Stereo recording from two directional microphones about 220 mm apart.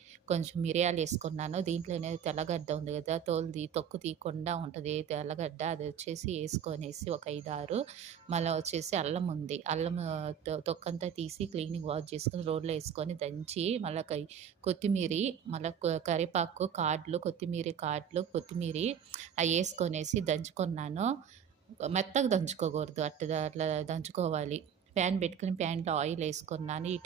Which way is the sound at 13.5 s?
30° right (ahead or behind).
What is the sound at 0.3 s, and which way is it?
A woman's voice, 30° right (ahead or behind).